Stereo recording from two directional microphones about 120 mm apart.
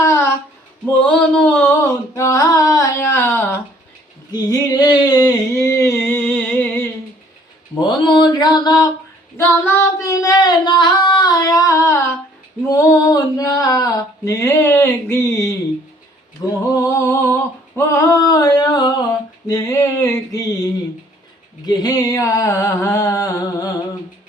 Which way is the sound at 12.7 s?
30° left (ahead or behind).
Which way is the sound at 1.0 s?
10° left (ahead or behind).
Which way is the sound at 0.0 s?
25° left (ahead or behind).